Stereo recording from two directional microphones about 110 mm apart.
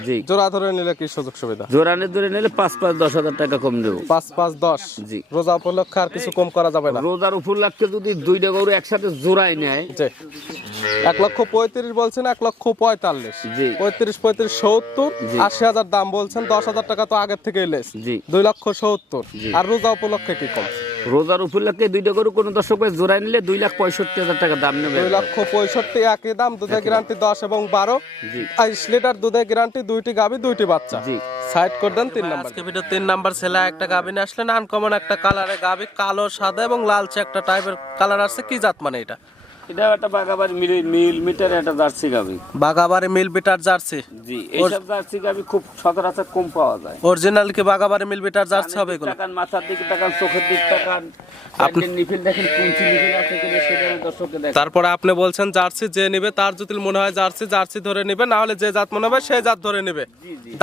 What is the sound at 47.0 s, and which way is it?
Speech, 5° left (ahead or behind).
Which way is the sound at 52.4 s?
50° left (ahead or behind).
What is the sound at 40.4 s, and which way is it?
Speech, 20° left (ahead or behind).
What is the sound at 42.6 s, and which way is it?
Speech, 5° left (ahead or behind).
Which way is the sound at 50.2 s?
50° left (ahead or behind).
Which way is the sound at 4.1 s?
25° left (ahead or behind).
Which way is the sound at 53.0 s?
35° left (ahead or behind).